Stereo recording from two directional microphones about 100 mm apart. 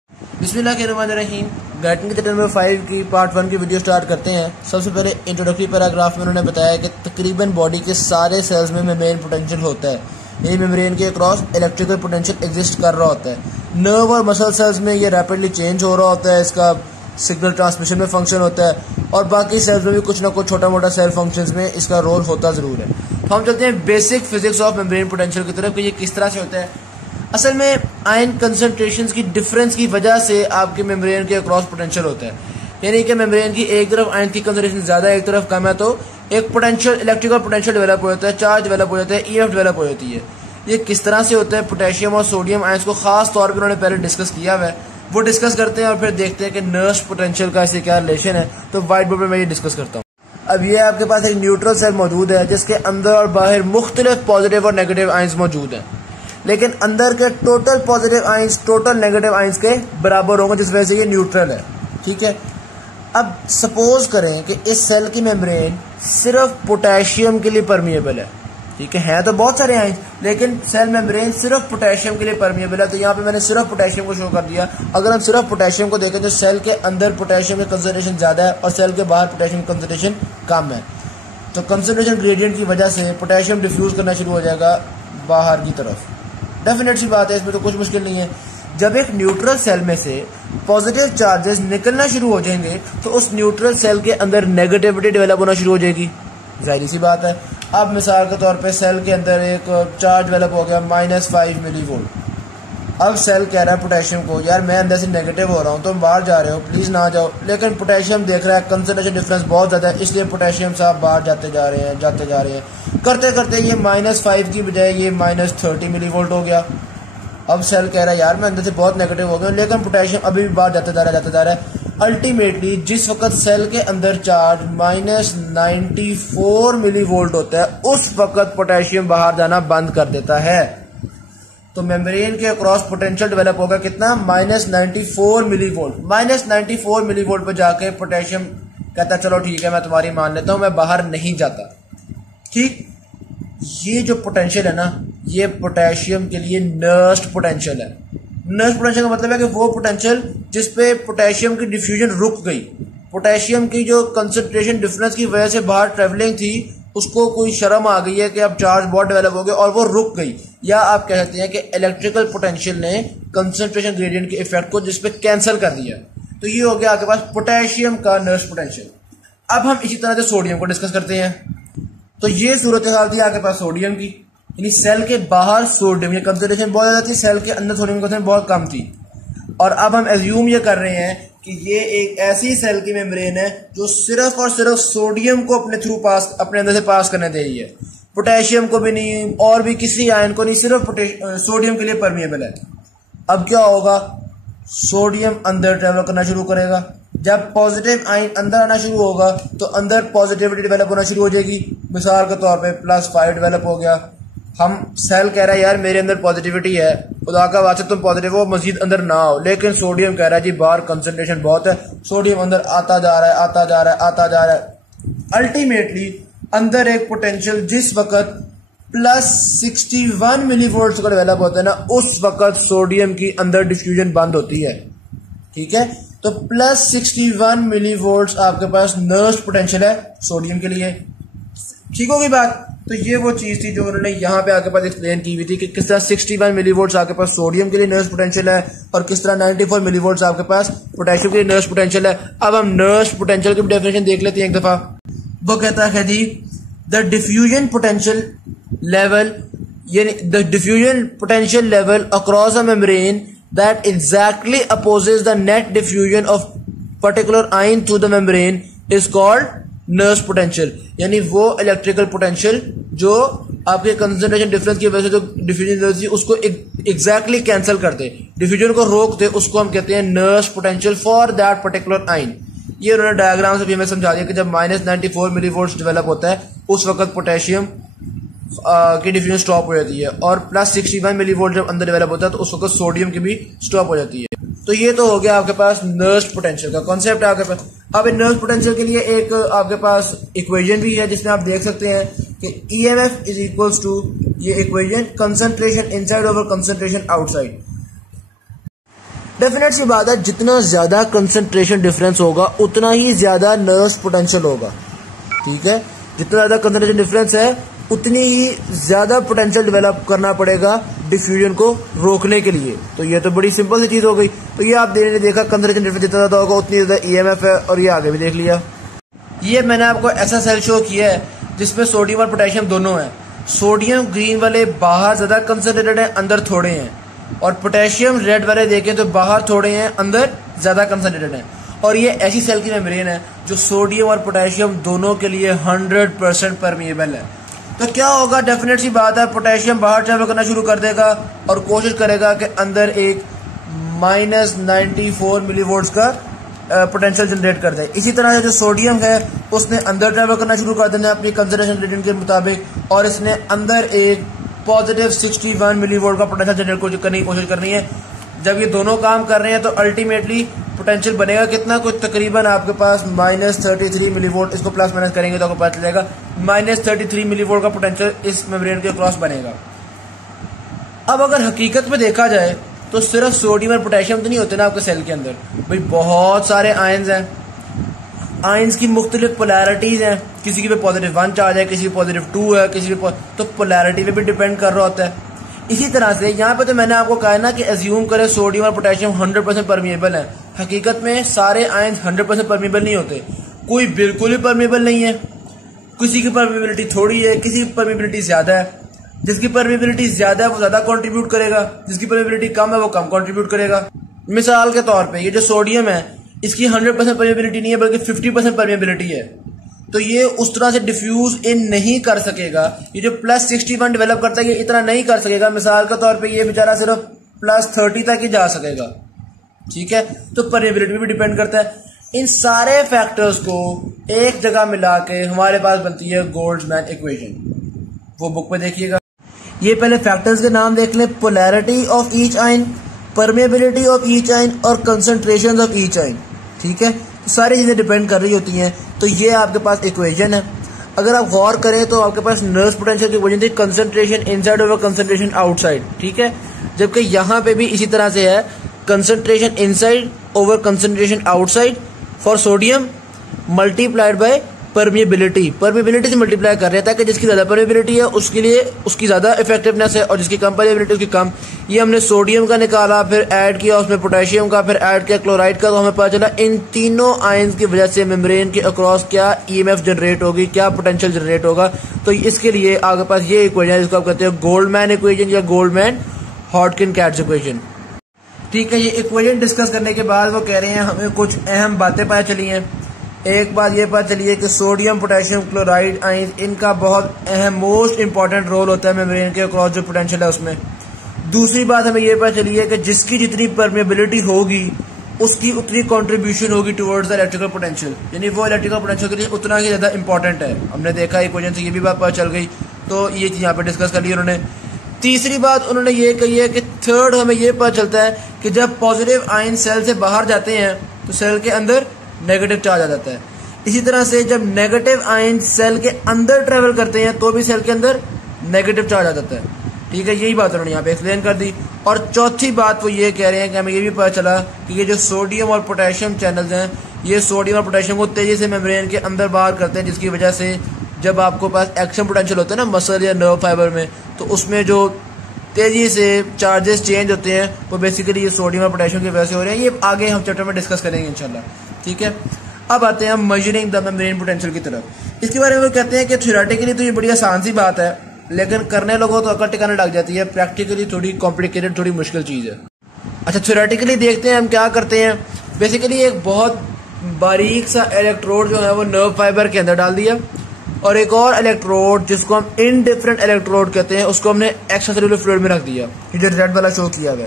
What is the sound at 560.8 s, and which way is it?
A man's voice, 5° left (ahead or behind).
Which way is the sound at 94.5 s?
10° left (ahead or behind).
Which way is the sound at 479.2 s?
20° left (ahead or behind).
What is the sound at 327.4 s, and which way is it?
A man's voice, centre (ahead or behind).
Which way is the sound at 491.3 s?
20° left (ahead or behind).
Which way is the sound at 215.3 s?
20° left (ahead or behind).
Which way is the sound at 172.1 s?
15° left (ahead or behind).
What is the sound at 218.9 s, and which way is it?
A man's voice, 50° left (ahead or behind).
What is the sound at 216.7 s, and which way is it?
Speech, 5° left (ahead or behind).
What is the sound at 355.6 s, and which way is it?
A man's voice, 30° left (ahead or behind).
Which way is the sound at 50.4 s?
25° left (ahead or behind).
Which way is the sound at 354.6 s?
50° left (ahead or behind).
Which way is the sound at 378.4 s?
20° right (ahead or behind).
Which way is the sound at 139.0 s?
20° left (ahead or behind).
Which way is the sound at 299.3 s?
30° left (ahead or behind).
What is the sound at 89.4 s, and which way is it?
Speech, 10° left (ahead or behind).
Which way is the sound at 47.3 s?
10° left (ahead or behind).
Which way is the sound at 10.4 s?
40° left (ahead or behind).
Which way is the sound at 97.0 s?
50° left (ahead or behind).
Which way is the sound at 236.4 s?
10° left (ahead or behind).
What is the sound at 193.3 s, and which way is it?
A man's voice, 30° left (ahead or behind).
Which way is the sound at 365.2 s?
5° left (ahead or behind).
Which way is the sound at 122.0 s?
60° left (ahead or behind).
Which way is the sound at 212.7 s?
50° left (ahead or behind).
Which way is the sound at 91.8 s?
10° left (ahead or behind).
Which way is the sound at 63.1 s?
30° left (ahead or behind).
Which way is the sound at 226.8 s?
60° left (ahead or behind).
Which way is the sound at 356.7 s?
Centre (ahead or behind).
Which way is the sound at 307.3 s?
20° left (ahead or behind).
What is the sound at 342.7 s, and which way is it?
Speech, 15° left (ahead or behind).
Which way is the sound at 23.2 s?
10° right (ahead or behind).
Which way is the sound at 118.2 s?
45° left (ahead or behind).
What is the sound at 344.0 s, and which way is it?
A man's voice, 45° left (ahead or behind).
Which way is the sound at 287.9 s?
20° left (ahead or behind).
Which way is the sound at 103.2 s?
45° left (ahead or behind).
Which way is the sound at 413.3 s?
10° left (ahead or behind).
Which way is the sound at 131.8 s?
15° left (ahead or behind).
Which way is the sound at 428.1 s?
15° right (ahead or behind).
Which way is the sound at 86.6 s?
50° left (ahead or behind).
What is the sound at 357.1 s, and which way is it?
A man's voice, 20° right (ahead or behind).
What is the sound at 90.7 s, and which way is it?
A man's voice, 35° left (ahead or behind).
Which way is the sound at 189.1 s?
10° left (ahead or behind).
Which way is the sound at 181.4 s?
10° right (ahead or behind).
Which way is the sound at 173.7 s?
20° left (ahead or behind).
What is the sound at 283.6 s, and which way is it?
Speech, 15° right (ahead or behind).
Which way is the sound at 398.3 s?
20° left (ahead or behind).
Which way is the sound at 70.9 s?
25° left (ahead or behind).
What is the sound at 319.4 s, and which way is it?
A man's voice, 5° right (ahead or behind).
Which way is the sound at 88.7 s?
25° left (ahead or behind).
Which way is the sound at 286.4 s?
Centre (ahead or behind).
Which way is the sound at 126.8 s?
30° left (ahead or behind).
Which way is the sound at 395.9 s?
15° right (ahead or behind).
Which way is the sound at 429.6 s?
20° left (ahead or behind).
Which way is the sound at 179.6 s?
15° left (ahead or behind).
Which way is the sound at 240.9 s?
25° left (ahead or behind).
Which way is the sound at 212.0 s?
55° left (ahead or behind).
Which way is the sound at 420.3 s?
20° right (ahead or behind).